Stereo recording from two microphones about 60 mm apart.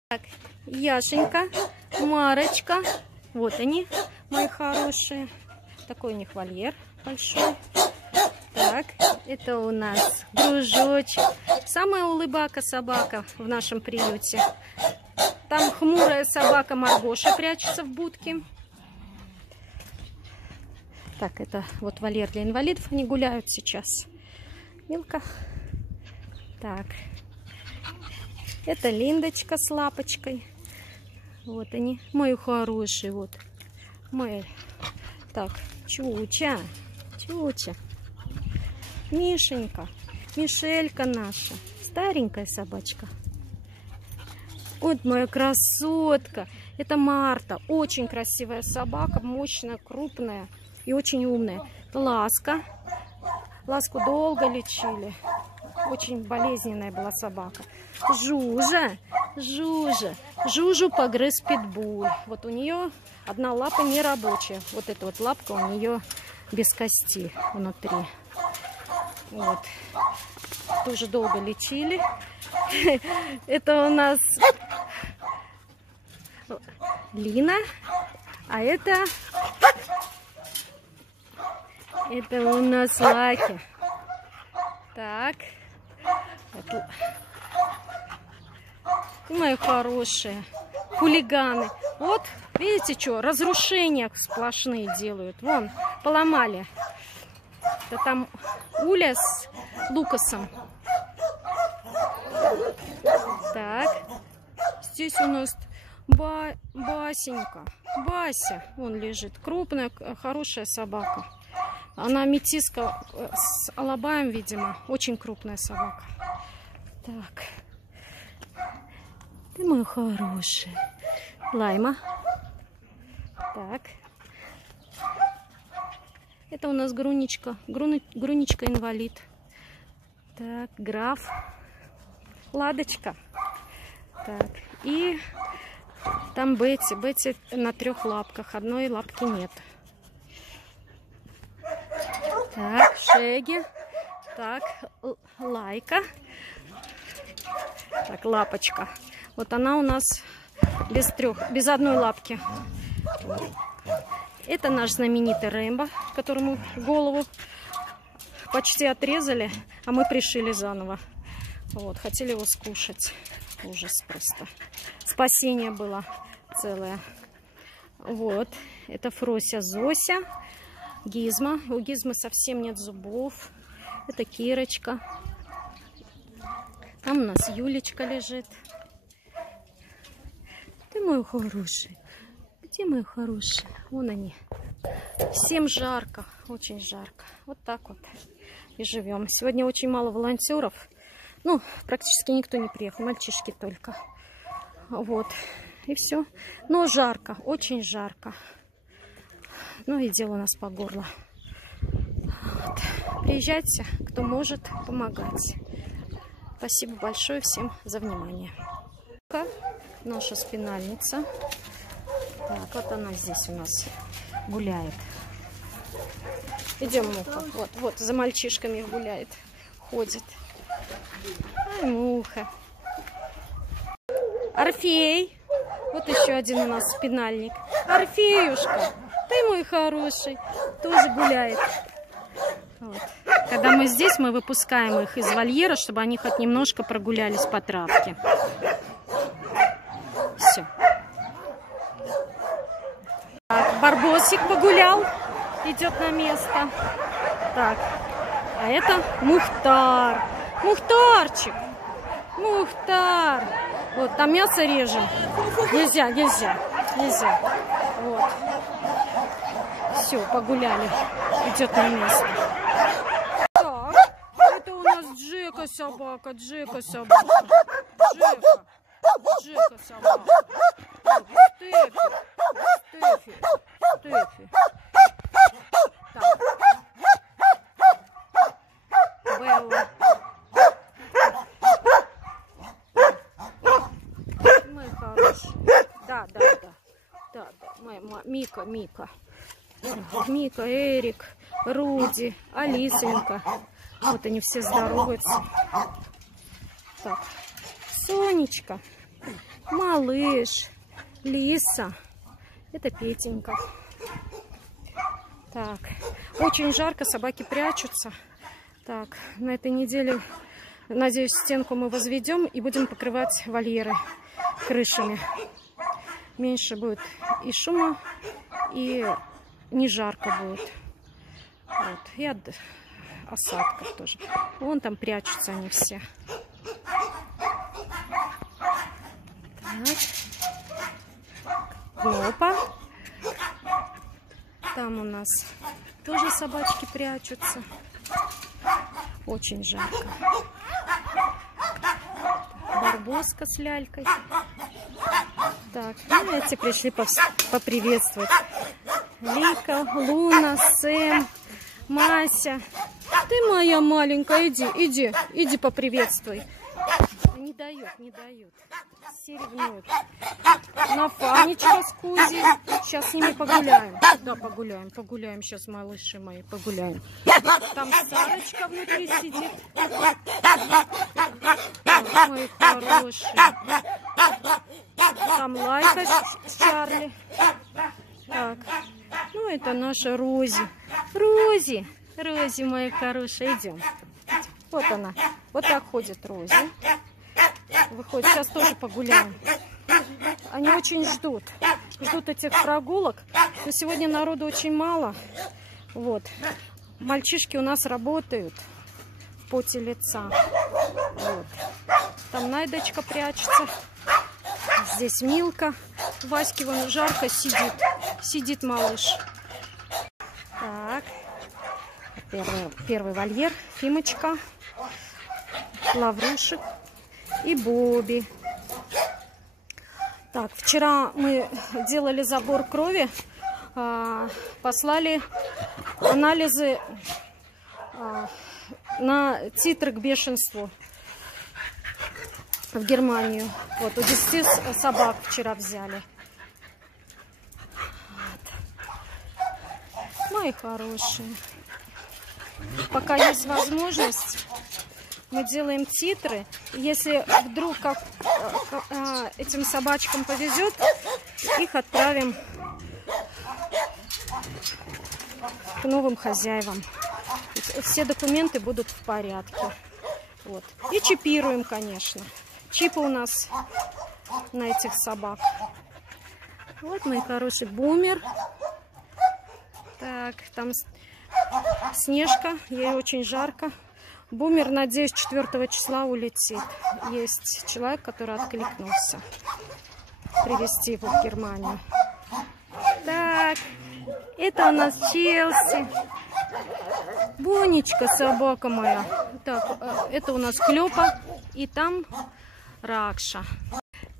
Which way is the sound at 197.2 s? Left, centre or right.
Right.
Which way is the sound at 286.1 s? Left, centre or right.
Right.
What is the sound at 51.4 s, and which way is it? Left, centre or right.
A woman's voice, centre.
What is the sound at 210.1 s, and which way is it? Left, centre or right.
Speech, right.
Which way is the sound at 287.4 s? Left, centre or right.
Centre.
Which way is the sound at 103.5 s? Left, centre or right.
Centre.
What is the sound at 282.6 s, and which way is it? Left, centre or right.
Dog, right.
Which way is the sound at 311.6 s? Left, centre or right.
Right.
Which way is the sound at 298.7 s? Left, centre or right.
Right.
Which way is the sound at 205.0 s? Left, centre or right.
Centre.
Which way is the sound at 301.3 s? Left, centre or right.
Right.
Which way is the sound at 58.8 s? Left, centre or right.
Right.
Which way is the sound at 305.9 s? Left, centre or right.
Right.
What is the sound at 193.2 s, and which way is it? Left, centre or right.
Speech, right.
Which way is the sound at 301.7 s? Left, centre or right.
Right.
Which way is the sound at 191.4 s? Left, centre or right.
Right.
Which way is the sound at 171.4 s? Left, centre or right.
Right.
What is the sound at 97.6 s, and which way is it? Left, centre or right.
Dog, left.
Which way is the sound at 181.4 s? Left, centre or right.
Right.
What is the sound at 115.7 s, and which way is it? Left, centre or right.
Speech, right.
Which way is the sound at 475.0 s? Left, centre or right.
Right.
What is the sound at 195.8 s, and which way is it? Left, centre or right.
Speech, right.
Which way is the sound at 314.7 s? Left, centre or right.
Right.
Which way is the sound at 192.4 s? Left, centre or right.
Right.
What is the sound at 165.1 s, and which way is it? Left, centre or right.
A woman's voice, right.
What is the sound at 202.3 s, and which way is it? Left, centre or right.
Gasp, right.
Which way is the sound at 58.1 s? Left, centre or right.
Right.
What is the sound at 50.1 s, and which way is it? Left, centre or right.
Speech, right.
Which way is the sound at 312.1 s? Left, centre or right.
Right.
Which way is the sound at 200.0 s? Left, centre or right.
Right.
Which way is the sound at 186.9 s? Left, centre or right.
Centre.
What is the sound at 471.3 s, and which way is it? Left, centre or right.
Dog, right.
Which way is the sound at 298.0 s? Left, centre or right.
Right.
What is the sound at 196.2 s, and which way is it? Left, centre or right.
Speech, right.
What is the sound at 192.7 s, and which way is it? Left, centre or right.
Speech, right.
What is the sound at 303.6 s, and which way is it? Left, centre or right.
Dog, right.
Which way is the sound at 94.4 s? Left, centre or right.
Left.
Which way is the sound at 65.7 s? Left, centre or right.
Right.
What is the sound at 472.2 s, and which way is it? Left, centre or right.
Speech, right.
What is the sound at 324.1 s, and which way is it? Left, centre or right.
Speech, right.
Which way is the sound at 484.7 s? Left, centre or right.
Right.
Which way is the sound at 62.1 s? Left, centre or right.
Centre.